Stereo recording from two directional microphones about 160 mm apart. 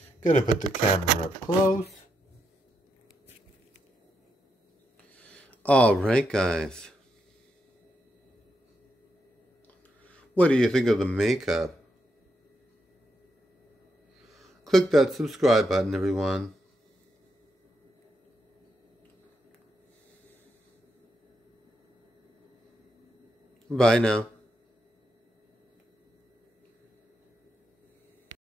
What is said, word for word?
Gonna put the camera up close. Alright guys. What do you think of the makeup? Click that subscribe button, everyone. Bye now.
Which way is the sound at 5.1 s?
5° left (ahead or behind).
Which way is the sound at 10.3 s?
5° left (ahead or behind).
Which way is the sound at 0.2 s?
55° left (ahead or behind).